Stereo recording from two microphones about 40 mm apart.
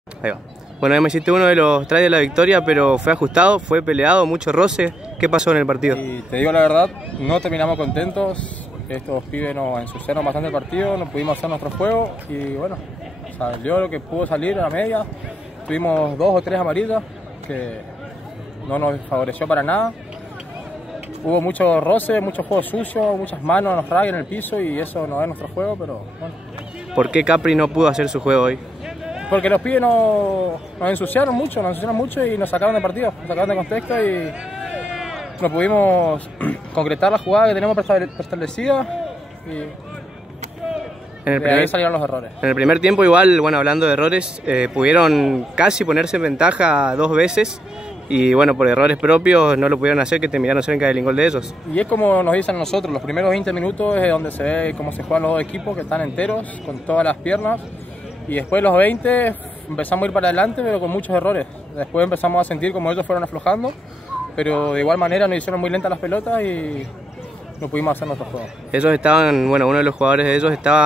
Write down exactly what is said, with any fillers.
Ahí va. Bueno, M siete uno de los trae de la victoria, pero fue ajustado, fue peleado, mucho roce. ¿Qué pasó en el partido? Y te digo la verdad, no terminamos contentos. Estos pibes nos ensuciaron bastante el partido, no pudimos hacer nuestro juego y bueno, salió lo que pudo salir a la media. Tuvimos dos o tres amarillas que no nos favoreció para nada. Hubo mucho roce, mucho juego sucio, muchas manos nos rayan en el piso y eso no es nuestro juego, pero bueno. ¿Por qué Capri no pudo hacer su juego hoy? Porque los pibes no, nos ensuciaron mucho, nos ensuciaron mucho y nos sacaron de partido, nos sacaron de contexto y no pudimos concretar la jugada que teníamos preestablecida y en el de primer, ahí salieron los errores. En el primer tiempo igual, bueno, hablando de errores, eh, pudieron casi ponerse en ventaja dos veces y bueno, por errores propios no lo pudieron hacer, que terminaron cerca del gol de ellos. Y es como nos dicen nosotros, los primeros veinte minutos es donde se ve cómo se juegan los dos equipos, que están enteros, con todas las piernas. Y después los veinte empezamos a ir para adelante, pero con muchos errores. Después empezamos a sentir como ellos fueron aflojando, pero de igual manera nos hicieron muy lentas las pelotas y no pudimos hacer nuestro juego. Ellos estaban, bueno, uno de los jugadores de ellos estaba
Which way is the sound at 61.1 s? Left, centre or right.
Left.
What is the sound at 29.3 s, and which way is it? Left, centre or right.
Speech, left.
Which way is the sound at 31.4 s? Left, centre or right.
Left.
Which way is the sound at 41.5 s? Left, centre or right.
Left.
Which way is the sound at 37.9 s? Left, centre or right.
Centre.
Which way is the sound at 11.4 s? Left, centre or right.
Left.